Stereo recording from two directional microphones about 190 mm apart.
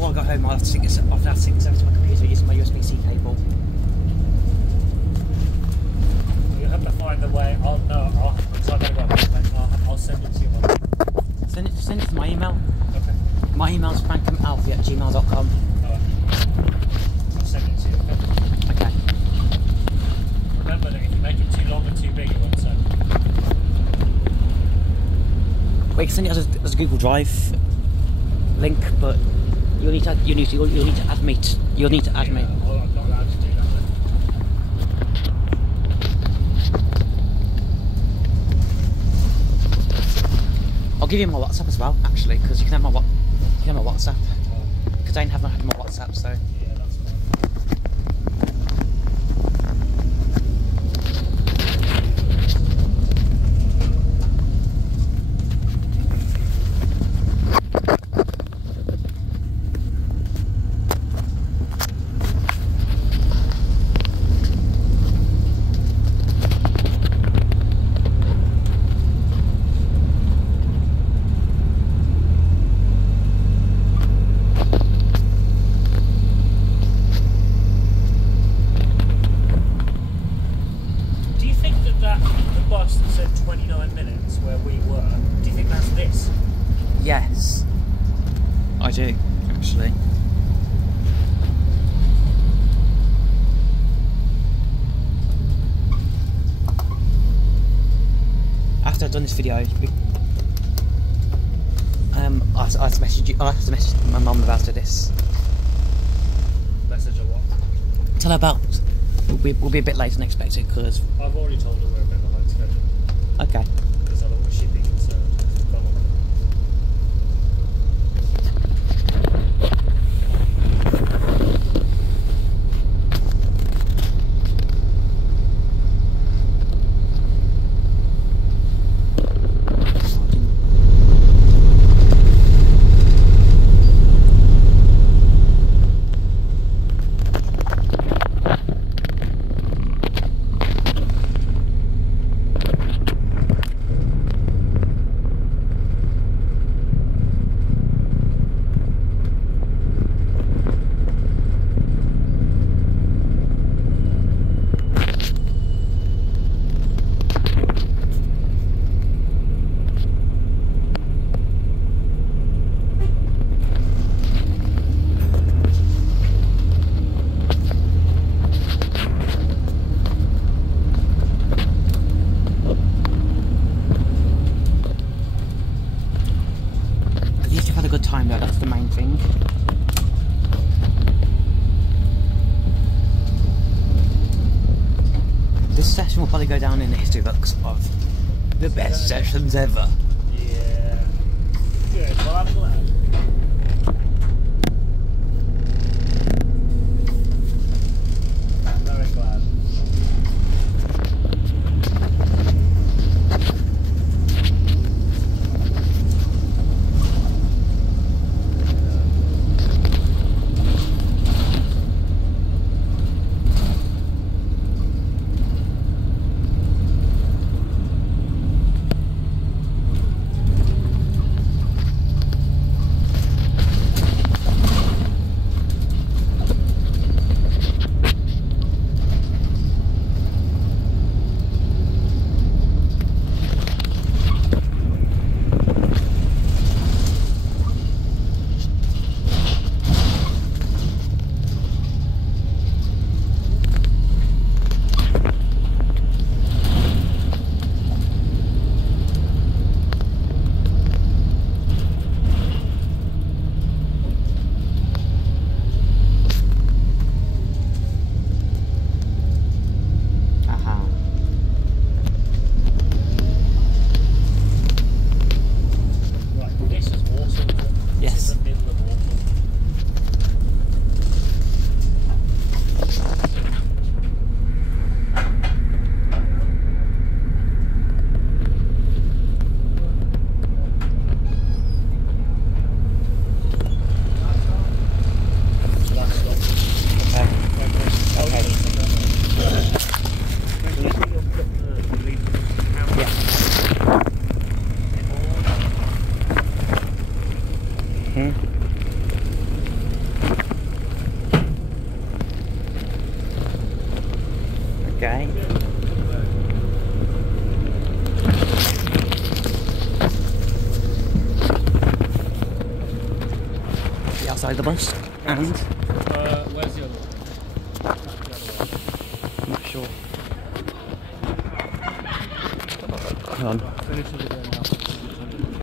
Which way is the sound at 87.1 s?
20° right (ahead or behind).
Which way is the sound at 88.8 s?
30° right (ahead or behind).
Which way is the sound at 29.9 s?
15° left (ahead or behind).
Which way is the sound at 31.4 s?
35° left (ahead or behind).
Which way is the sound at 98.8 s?
25° right (ahead or behind).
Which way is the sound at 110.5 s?
40° right (ahead or behind).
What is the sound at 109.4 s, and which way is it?
Speech, 20° right (ahead or behind).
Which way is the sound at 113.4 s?
35° right (ahead or behind).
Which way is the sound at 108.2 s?
40° right (ahead or behind).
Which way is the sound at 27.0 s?
45° right (ahead or behind).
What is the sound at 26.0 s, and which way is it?
Speech, 20° right (ahead or behind).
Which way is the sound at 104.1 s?
5° left (ahead or behind).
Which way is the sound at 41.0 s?
Centre (ahead or behind).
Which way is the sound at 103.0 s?
10° right (ahead or behind).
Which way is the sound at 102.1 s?
25° right (ahead or behind).